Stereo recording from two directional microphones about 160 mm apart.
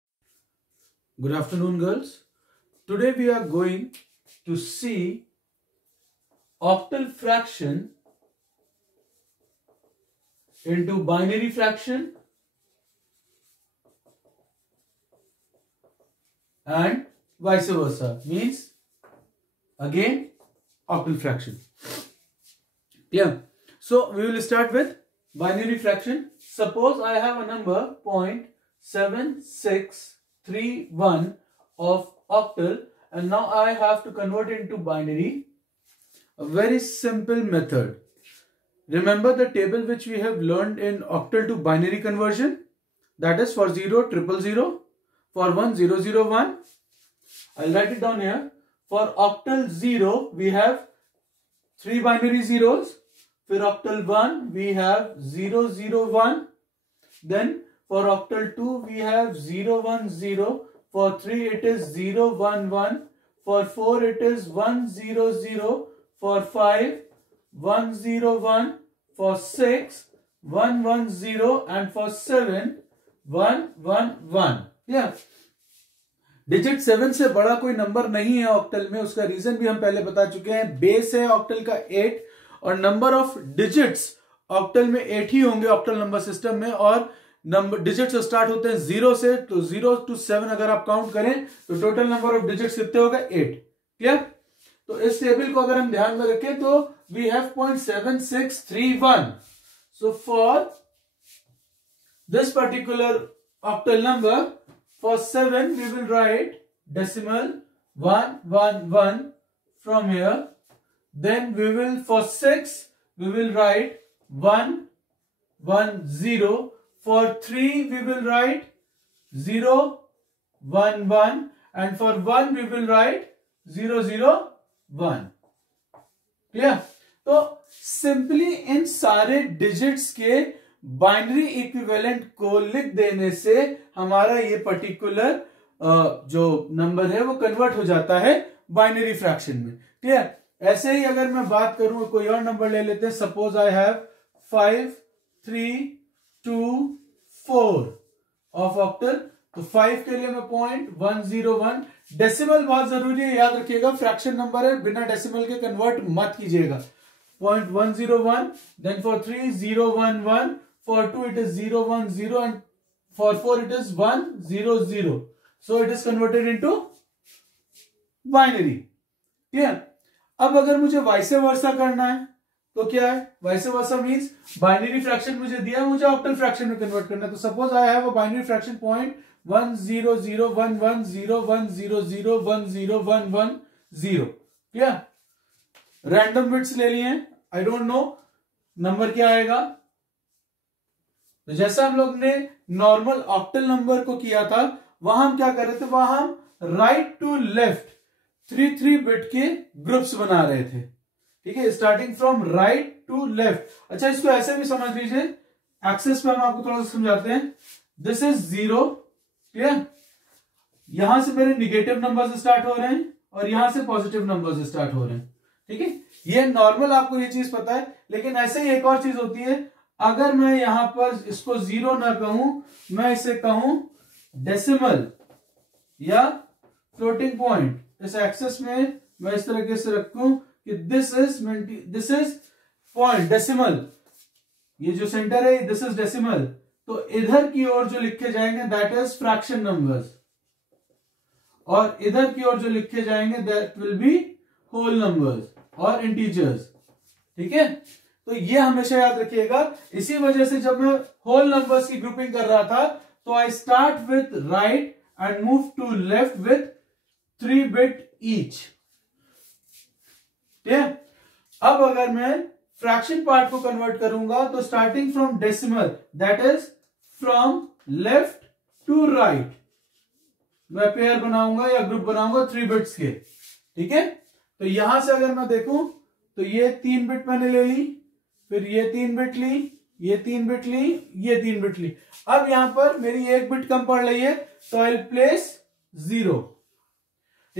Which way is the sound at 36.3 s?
5° left (ahead or behind).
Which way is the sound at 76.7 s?
20° left (ahead or behind).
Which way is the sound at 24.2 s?
Centre (ahead or behind).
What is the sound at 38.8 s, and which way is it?
Speech, 5° left (ahead or behind).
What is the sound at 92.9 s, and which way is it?
Speech, 10° right (ahead or behind).